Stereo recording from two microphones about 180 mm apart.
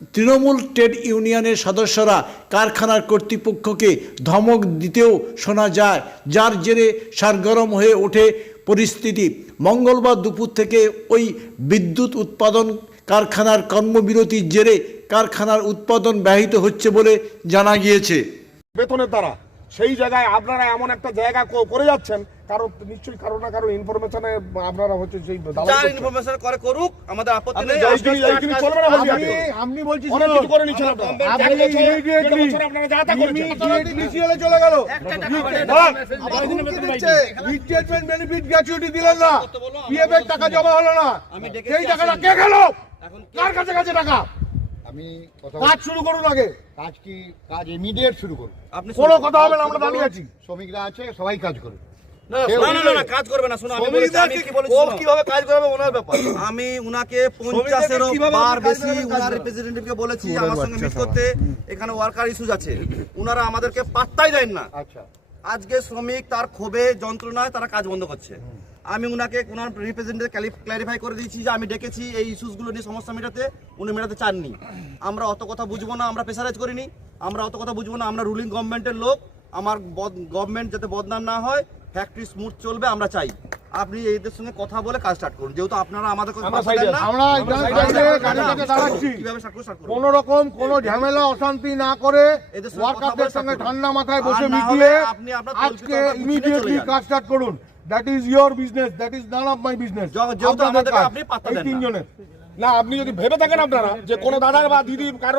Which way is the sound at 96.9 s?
10° right (ahead or behind).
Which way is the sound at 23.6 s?
20° left (ahead or behind).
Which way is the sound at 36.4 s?
35° left (ahead or behind).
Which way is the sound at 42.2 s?
5° left (ahead or behind).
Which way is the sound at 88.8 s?
10° right (ahead or behind).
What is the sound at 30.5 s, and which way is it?
Speech, 45° left (ahead or behind).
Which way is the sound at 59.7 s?
5° right (ahead or behind).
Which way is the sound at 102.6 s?
30° left (ahead or behind).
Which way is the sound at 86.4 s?
25° left (ahead or behind).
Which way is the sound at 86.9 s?
Centre (ahead or behind).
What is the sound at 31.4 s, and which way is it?
Speech, 45° left (ahead or behind).